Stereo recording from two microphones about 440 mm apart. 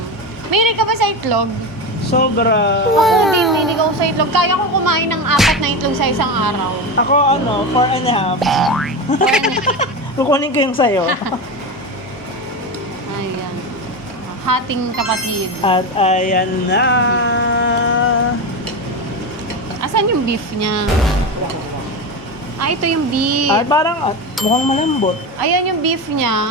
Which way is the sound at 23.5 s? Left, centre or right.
Centre.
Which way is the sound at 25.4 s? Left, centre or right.
Right.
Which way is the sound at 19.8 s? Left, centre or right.
Right.